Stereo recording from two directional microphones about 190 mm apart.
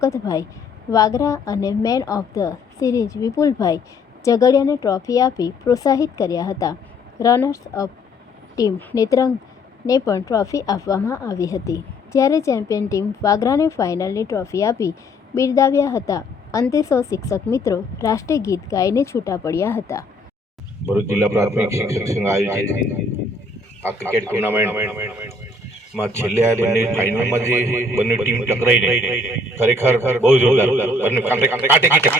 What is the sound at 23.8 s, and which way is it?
A man's voice, 10° right (ahead or behind).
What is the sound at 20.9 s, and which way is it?
A man's voice, 10° right (ahead or behind).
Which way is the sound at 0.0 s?
15° left (ahead or behind).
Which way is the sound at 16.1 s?
15° left (ahead or behind).